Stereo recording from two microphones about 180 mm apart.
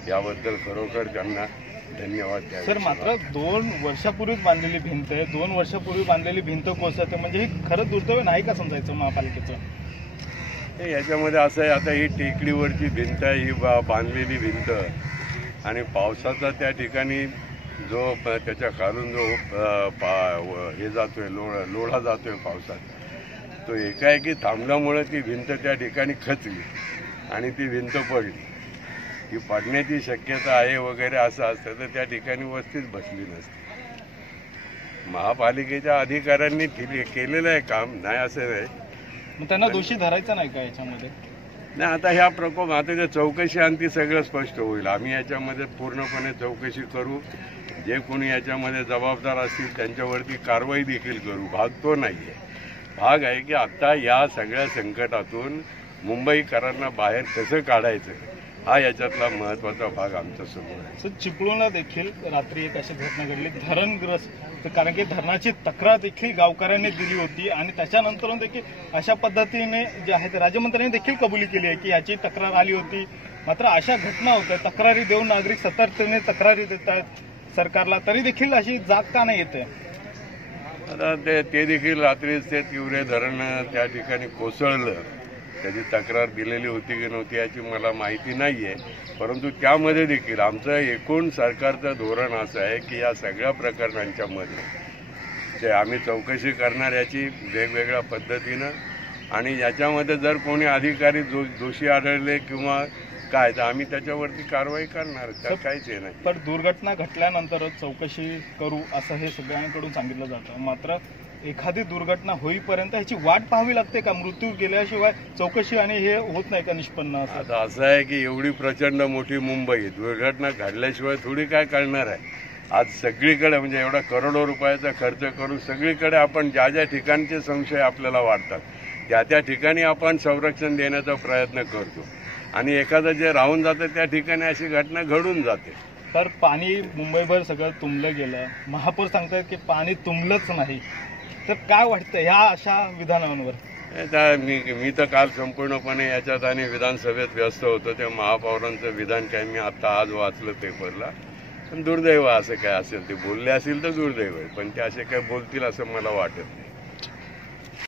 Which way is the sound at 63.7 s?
30° left (ahead or behind).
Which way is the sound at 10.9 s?
Centre (ahead or behind).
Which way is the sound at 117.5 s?
Centre (ahead or behind).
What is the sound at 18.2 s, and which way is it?
Speech, centre (ahead or behind).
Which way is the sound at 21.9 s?
10° left (ahead or behind).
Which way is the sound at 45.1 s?
Centre (ahead or behind).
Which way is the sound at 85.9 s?
Centre (ahead or behind).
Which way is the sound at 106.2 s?
30° left (ahead or behind).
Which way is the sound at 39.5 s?
30° left (ahead or behind).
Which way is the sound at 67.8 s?
30° left (ahead or behind).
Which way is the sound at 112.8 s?
30° left (ahead or behind).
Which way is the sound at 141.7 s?
30° left (ahead or behind).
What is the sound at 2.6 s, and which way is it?
Speech, 30° left (ahead or behind).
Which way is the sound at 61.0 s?
35° left (ahead or behind).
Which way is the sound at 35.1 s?
Centre (ahead or behind).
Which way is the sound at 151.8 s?
10° left (ahead or behind).